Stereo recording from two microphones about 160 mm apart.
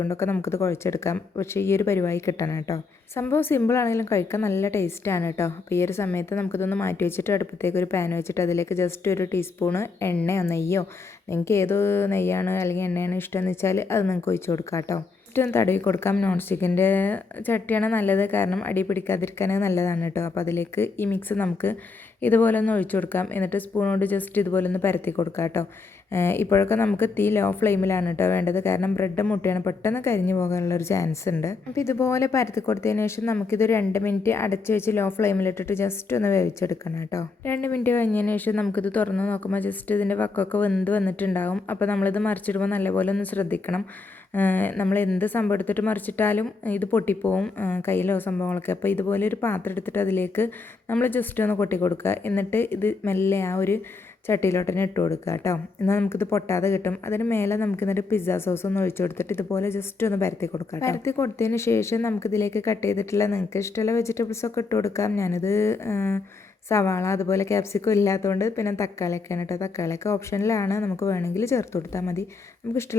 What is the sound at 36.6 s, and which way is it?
Speech, 20° left (ahead or behind).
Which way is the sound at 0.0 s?
15° left (ahead or behind).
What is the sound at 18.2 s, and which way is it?
A woman's voice, 10° left (ahead or behind).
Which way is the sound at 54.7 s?
15° left (ahead or behind).